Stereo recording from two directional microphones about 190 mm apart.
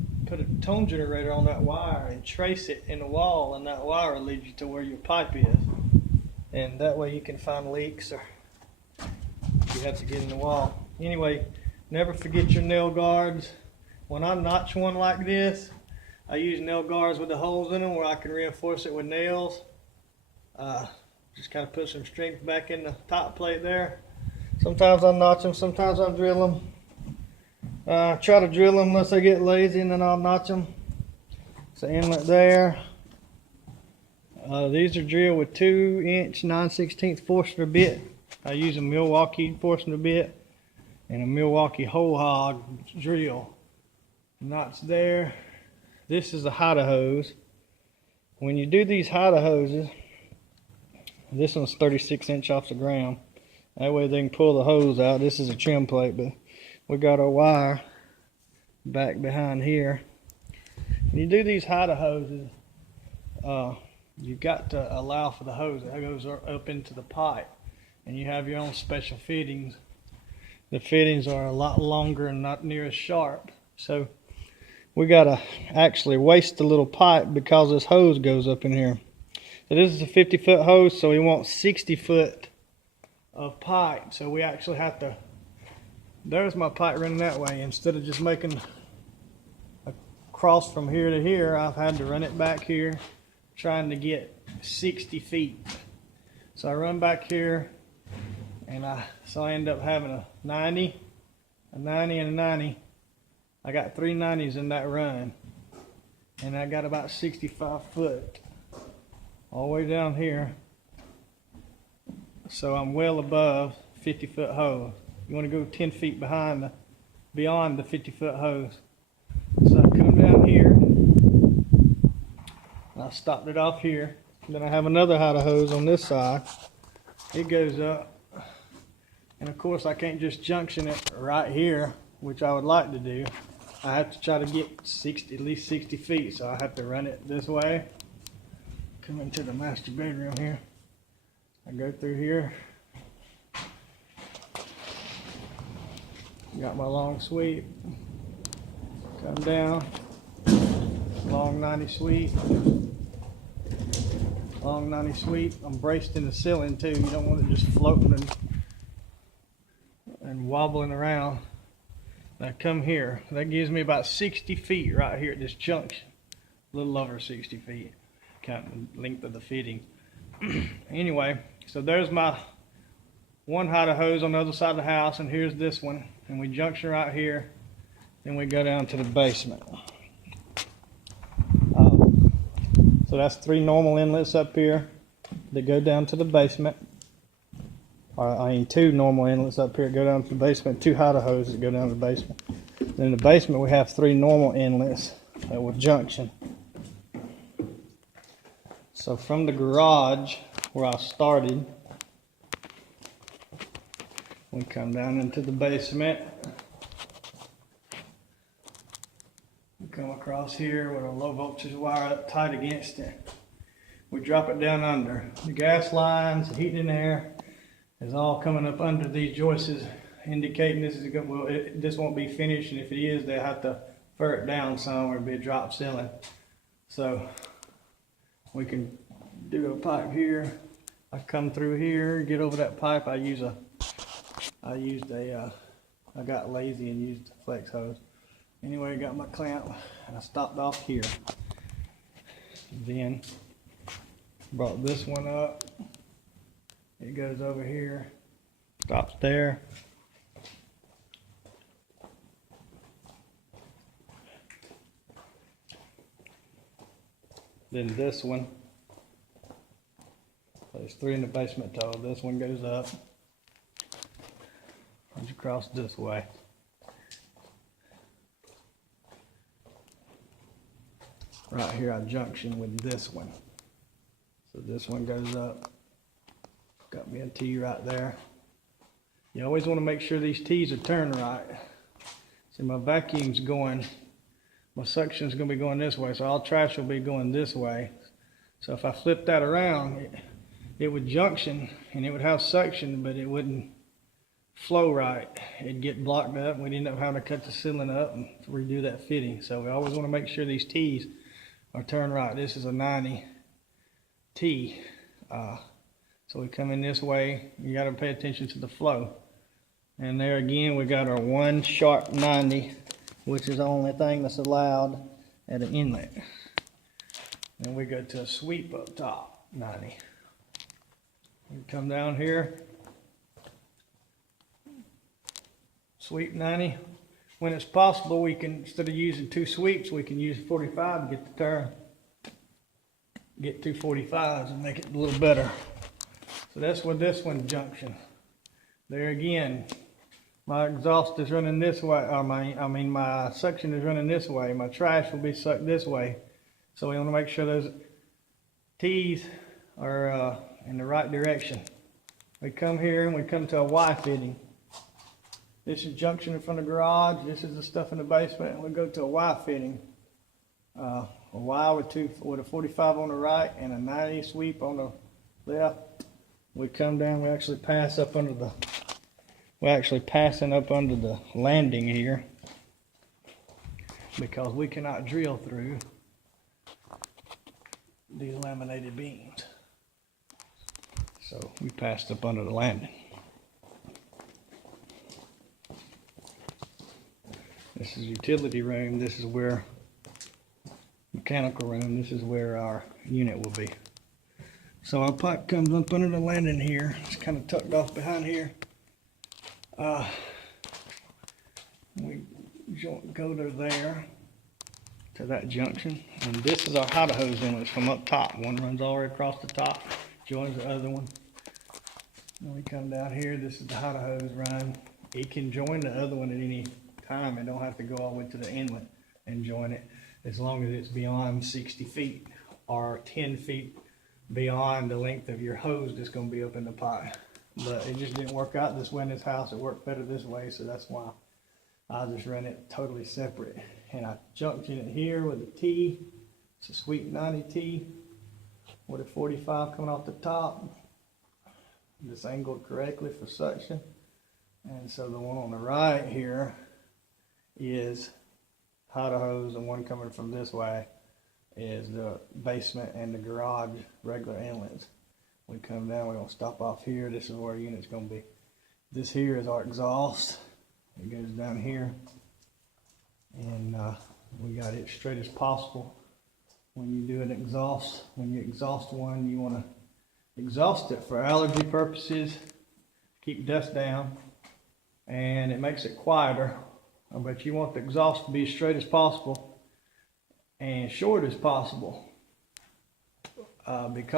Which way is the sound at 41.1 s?
5° right (ahead or behind).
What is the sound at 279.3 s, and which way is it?
A man's voice, 15° left (ahead or behind).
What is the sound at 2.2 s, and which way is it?
Speech, 10° left (ahead or behind).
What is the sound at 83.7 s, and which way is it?
A man's voice, 15° left (ahead or behind).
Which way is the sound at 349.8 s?
25° left (ahead or behind).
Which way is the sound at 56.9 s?
10° left (ahead or behind).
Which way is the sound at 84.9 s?
35° left (ahead or behind).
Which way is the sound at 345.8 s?
35° left (ahead or behind).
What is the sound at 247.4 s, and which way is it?
Speech, 30° left (ahead or behind).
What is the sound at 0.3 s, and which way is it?
Speech, 35° left (ahead or behind).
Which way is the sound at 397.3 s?
35° left (ahead or behind).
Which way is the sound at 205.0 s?
10° right (ahead or behind).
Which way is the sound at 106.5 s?
15° left (ahead or behind).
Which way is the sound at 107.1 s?
10° left (ahead or behind).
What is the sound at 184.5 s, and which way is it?
Speech, 20° right (ahead or behind).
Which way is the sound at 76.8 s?
20° right (ahead or behind).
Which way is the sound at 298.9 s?
15° left (ahead or behind).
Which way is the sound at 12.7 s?
40° left (ahead or behind).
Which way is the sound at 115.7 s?
5° left (ahead or behind).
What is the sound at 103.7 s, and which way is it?
Speech, 10° left (ahead or behind).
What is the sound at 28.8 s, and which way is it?
A man's voice, 35° left (ahead or behind).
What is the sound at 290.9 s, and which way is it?
A man's voice, 50° left (ahead or behind).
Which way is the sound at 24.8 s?
15° right (ahead or behind).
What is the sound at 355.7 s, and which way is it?
A man's voice, 15° left (ahead or behind).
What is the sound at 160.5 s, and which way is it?
Speech, 30° left (ahead or behind).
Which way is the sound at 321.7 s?
35° left (ahead or behind).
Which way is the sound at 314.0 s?
20° right (ahead or behind).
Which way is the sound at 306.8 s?
30° left (ahead or behind).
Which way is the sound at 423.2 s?
55° left (ahead or behind).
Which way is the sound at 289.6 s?
35° left (ahead or behind).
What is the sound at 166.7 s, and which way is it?
Speech, 35° left (ahead or behind).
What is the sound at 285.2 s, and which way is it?
A man's voice, 45° left (ahead or behind).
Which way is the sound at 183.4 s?
10° right (ahead or behind).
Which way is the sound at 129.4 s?
30° left (ahead or behind).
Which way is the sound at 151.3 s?
25° left (ahead or behind).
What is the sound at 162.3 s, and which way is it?
Speech, 40° left (ahead or behind).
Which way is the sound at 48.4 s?
5° right (ahead or behind).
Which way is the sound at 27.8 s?
5° right (ahead or behind).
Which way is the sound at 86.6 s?
35° left (ahead or behind).